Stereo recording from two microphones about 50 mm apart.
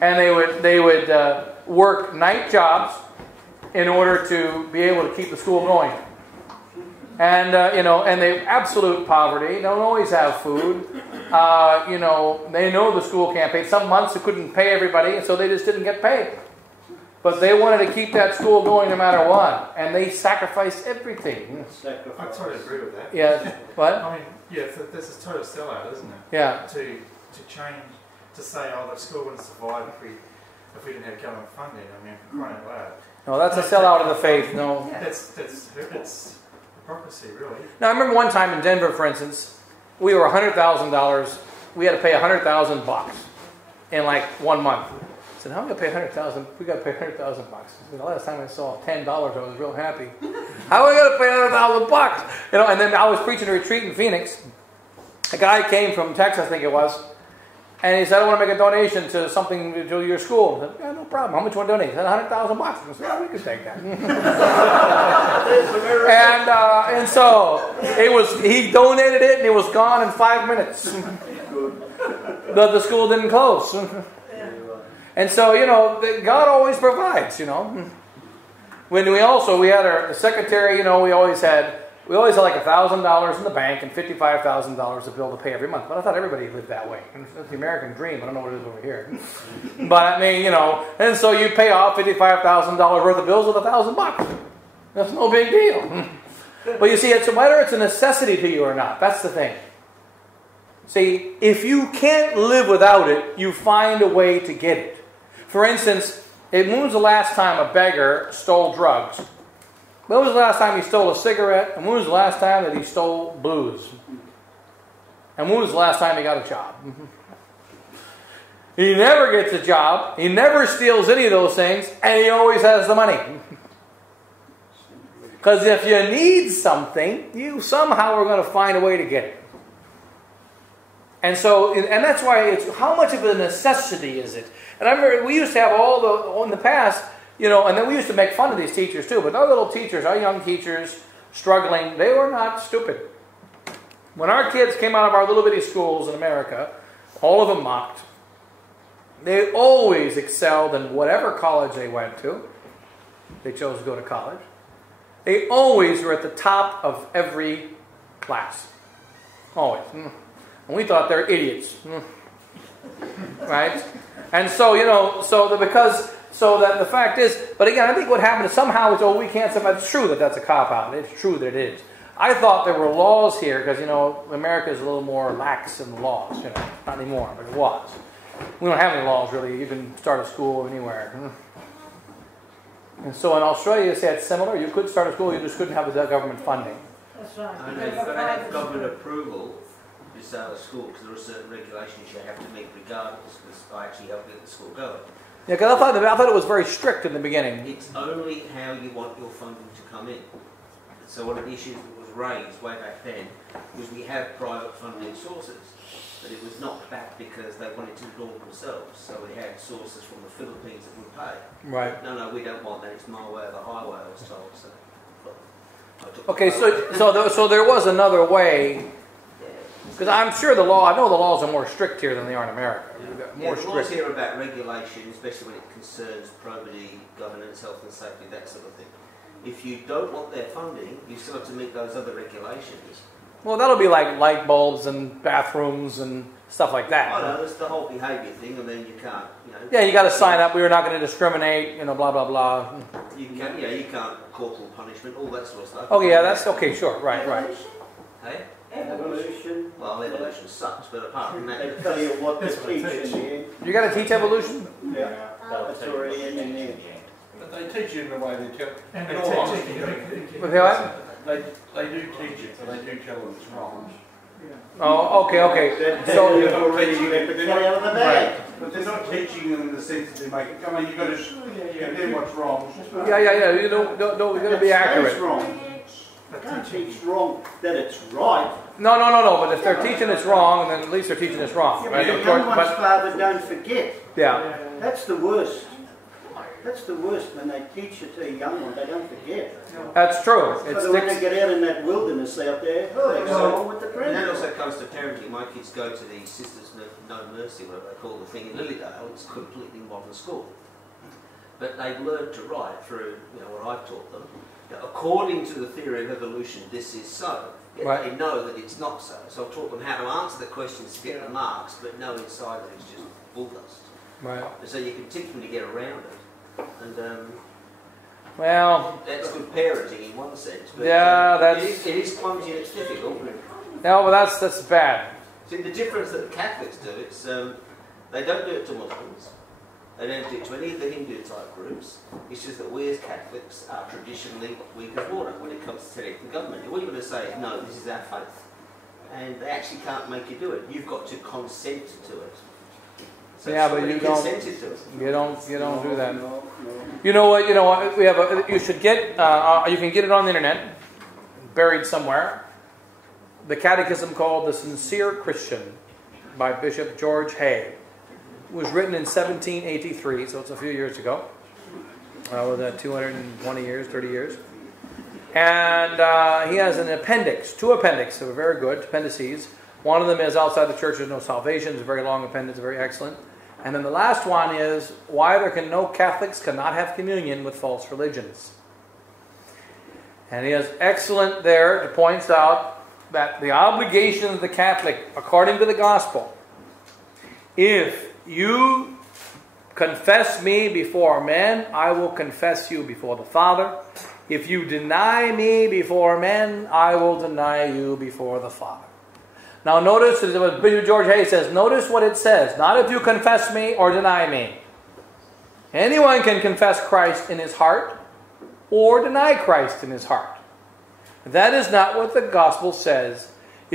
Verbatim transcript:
and they would they would uh, work night jobs in order to be able to keep the school going. And uh, you know, and they absolute poverty. They don't always have food. Uh, you know, they know the school can't pay. Some months they couldn't pay everybody, and so they just didn't get paid. But they wanted to keep that school going no matter what, and they sacrificed everything. Sacrifice. I totally agree with that. Yeah. What? I mean, yeah, this is total sellout, isn't it? Yeah. To to change, to say, oh, the school wouldn't survive if we if we didn't have government funding. I mean, for crying out loud. No, that's a sellout of the faith. No. Yeah. That's that's it's hypocrisy, really. Now, I remember one time in Denver, for instance, we were a hundred thousand dollars. We had to pay a hundred thousand bucks in like one month. I said, how are we going to pay a hundred thousand? We got to pay a hundred thousand bucks. The last time I saw ten dollars, I was real happy. How are we going to pay a hundred thousand bucks? You know, and then I was preaching a retreat in Phoenix. A guy came from Texas, I think it was, and he said, I want to make a donation to something to your school. I said, yeah, no problem. How much do you want to donate? He said, a hundred thousand bucks. I said, yeah, we can take that. and uh, and so it was. He donated it, and it was gone in five minutes. the the school didn't close. And so, you know, God always provides, you know. When we also, we had our secretary, you know, we always had, we always had like one thousand dollars in the bank and fifty-five thousand dollars to bill to pay every month. But I thought everybody lived that way. It's the American dream. I don't know what it is over here. But I mean, you know, and so you pay off fifty-five thousand dollars worth of bills with a thousand bucks. That's no big deal. But you see, it's whether it's a necessity to you or not. That's the thing. See, if you can't live without it, you find a way to get it. For instance, when was the last time a beggar stole drugs? When was the last time he stole a cigarette? And when was the last time that he stole booze? And when was the last time he got a job? He never gets a job. He never steals any of those things. And he always has the money. Because if you need something, you somehow are going to find a way to get it. And so, and that's why it's, how much of a necessity is it? And I remember we used to have all the, in the past, you know, and then we used to make fun of these teachers too, but our little teachers, our young teachers, struggling, they were not stupid. When our kids came out of our little bitty schools in America, all of them mocked. They always excelled in whatever college they went to. They chose to go to college. They always were at the top of every class. Always. And we thought they're idiots. Right? And so, you know, so the, because, so that the fact is, but again, I think what happened is somehow it's, oh, we can't survive. It's true that that's a cop-out. It's true that it is. I thought there were laws here because, you know, America is a little more lax in the laws, you know. Not anymore, but it was. We don't have any laws, really. You can start a school anywhere. And so in Australia, they had similar. You could start a school, you just couldn't have the government funding. That's right. And you've got to have government approval to start a school because there are certain regulations you have to meet regardless, because I actually helped get the school going. Yeah, because I thought, I thought it was very strict in the beginning. It's only how you want your funding to come in. So one of the issues that was raised way back then was we have private funding sources, but it was knocked back because they wanted to launch themselves. So we had sources from the Philippines that would pay. Right. No, no, we don't want that. It's my way or the highway, I was told. So. Okay, so so there, so there was another way, because I'm sure the law. I know the laws are more strict here than they are in America. Yeah. More yeah, strict. Laws here are about regulation, especially when it concerns probity, governance, health and safety, that sort of thing. If you don't want their funding, you still have to meet those other regulations. Well, that'll be like light bulbs and bathrooms and stuff like that. I know, it's the whole behaviour thing, and then you can't, you know. Yeah, you got to sign up. We were not going to discriminate, you know, blah blah blah. You can, yeah, you can't corporal punishment, all that sort of stuff. Oh yeah, that's okay, sure, right, right. Hey, evolution. Well, evolution sucks, but apart from that, they tell you what to teach. You got to teach evolution. Yeah, that's already in there. But they teach you in the way they tell. And in all honesty, they they do teach it, but they do tell them it's wrong. Oh, okay, okay. So you're already teaching them, right. But they're not teaching them in the sense that they make it. I mean, you've got to, you know, do what's wrong. Yeah, yeah, yeah. You don't, don't, don't. You've got to be accurate. It's wrong. They can't teach wrong that it's right. No, no, no, no. But if they're teaching it's wrong, then at least they're teaching it's wrong. Yeah, right? But young one's father, don't forget. Yeah. That's the worst. That's the worst when they teach it to a young one, they don't forget. That's true. But it's when they get out in that wilderness out there, oh, they go on with the friends. And that also comes to parenting. My kids go to the Sisters No Mercy, whatever they call the thing in Lilydale. It's a completely modern school. But they've learned to write through, you know, what I've taught them. According to the theory of evolution, this is so. Yet right. They know that it's not so. So I've taught them how to answer the questions to get the marks, but know inside that it's just bulldust. Right. And so you can teach them to get around it. And um, well, that's good parenting in one sense. But yeah, um, that's it is, it is clumsy and it's difficult. No, but that's that's bad. See, the difference that the Catholics do, it's um, they don't do it to Muslims. They don't do it to any of the Hindu type groups. It's just that we as Catholics are traditionally weak as water when it comes to telling the government. All you've got to say is, no, this is our faith, and they actually can't make you do it. You've got to consent to it. So yeah, but you don't, you don't, you don't do that. You know what? You know what? We have a. You should get. Uh, you can get it on the internet, buried somewhere. The Catechism called "The Sincere Christian" by Bishop George Hay. It was written in seventeen eighty-three, so it's a few years ago. Uh, with uh, two hundred twenty years, thirty years, and uh, he has an appendix, two appendixes that are very good, appendices. One of them is "Outside the Church There's No Salvation." It's a very long appendix, very excellent. And then the last one is why there can no Catholics cannot have communion with false religions. And he has excellent there to point out that the obligation of the Catholic, according to the gospel, if you confess me before men, I will confess you before the Father. If you deny me before men, I will deny you before the Father. Now notice what Bishop George Hay says. Notice what it says. Not if you confess me or deny me. Anyone can confess Christ in his heart or deny Christ in his heart. That is not what the gospel says.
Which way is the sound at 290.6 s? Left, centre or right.
Left.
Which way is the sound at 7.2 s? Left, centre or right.
Left.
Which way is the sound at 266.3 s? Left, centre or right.
Centre.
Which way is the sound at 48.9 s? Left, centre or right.
Left.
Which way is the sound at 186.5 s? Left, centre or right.
Left.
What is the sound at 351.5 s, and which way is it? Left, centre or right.
Speech, left.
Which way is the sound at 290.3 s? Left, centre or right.
Left.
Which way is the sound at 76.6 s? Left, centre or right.
Left.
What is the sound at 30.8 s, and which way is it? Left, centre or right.
Speech, centre.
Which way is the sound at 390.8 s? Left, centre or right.
Left.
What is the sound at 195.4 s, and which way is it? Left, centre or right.
Speech, left.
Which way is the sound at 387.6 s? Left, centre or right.
Left.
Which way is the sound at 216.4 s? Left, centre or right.
Left.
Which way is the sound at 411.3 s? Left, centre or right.
Left.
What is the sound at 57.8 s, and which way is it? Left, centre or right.
A man's voice, left.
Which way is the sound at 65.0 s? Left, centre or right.
Left.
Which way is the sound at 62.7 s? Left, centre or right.
Centre.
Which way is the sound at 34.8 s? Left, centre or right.
Centre.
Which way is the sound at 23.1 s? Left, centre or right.
Left.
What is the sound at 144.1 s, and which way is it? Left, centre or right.
Speech, left.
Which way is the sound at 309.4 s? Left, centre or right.
Centre.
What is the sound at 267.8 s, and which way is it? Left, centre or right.
A man's voice, left.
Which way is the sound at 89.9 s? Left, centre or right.
Left.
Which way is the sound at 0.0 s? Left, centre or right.
Left.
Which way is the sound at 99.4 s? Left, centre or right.
Left.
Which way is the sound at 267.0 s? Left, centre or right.
Centre.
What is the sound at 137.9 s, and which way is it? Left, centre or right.
Speech, left.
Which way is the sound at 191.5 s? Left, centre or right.
Centre.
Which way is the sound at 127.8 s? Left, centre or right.
Left.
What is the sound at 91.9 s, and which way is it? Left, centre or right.
A man's voice, left.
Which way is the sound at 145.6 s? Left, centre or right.
Left.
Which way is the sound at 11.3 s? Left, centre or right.
Left.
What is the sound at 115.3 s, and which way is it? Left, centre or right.
Speech, left.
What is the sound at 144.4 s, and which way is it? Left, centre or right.
Speech, left.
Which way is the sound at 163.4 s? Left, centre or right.
Left.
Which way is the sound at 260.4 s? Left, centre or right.
Left.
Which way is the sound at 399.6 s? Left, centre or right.
Left.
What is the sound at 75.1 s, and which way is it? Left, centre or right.
A man's voice, left.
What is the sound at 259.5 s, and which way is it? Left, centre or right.
A man's voice, left.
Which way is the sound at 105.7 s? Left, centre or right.
Left.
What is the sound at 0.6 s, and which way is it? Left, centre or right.
A man's voice, left.